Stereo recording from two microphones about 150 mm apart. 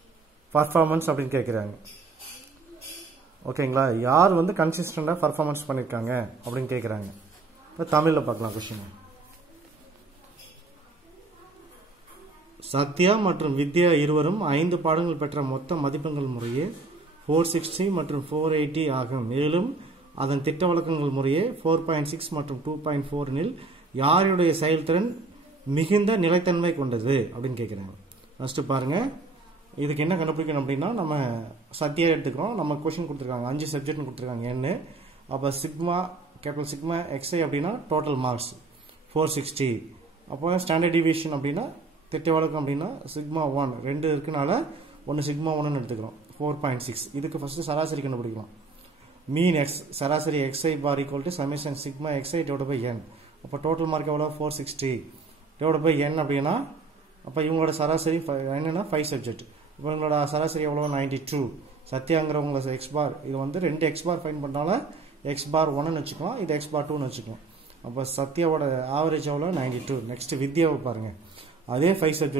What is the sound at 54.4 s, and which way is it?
Speech, 40° right (ahead or behind).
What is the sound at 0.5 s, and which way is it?
Speech, 15° right (ahead or behind).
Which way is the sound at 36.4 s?
40° right (ahead or behind).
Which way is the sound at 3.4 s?
20° right (ahead or behind).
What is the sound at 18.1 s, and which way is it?
Speech, 35° right (ahead or behind).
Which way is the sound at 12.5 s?
40° right (ahead or behind).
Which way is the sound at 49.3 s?
40° right (ahead or behind).